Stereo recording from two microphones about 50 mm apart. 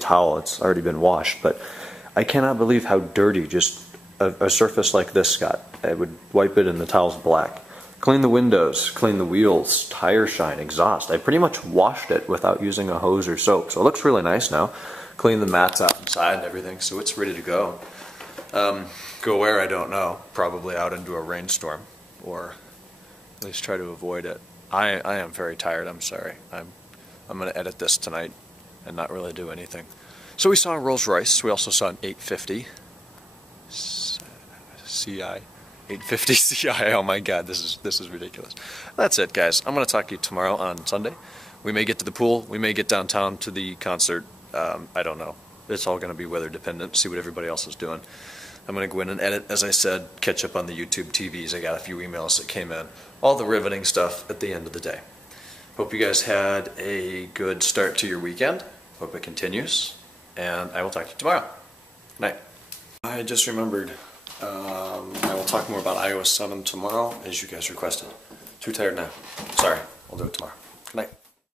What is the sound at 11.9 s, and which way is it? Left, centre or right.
Speech, right.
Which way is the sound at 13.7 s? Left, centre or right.
Centre.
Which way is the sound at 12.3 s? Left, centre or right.
Right.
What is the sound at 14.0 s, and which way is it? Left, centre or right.
Speech, centre.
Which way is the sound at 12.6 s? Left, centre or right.
Right.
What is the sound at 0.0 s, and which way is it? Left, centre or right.
Speech, centre.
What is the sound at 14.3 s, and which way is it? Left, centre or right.
Speech, centre.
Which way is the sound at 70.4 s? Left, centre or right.
Centre.